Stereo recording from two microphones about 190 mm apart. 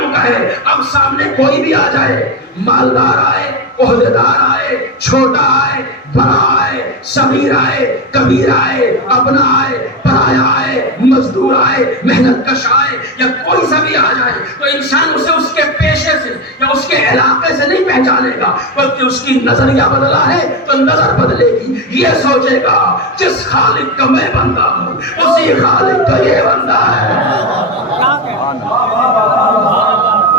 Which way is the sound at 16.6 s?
60° left (ahead or behind).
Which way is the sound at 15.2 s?
60° left (ahead or behind).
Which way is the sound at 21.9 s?
60° left (ahead or behind).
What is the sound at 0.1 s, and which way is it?
Speech, 60° left (ahead or behind).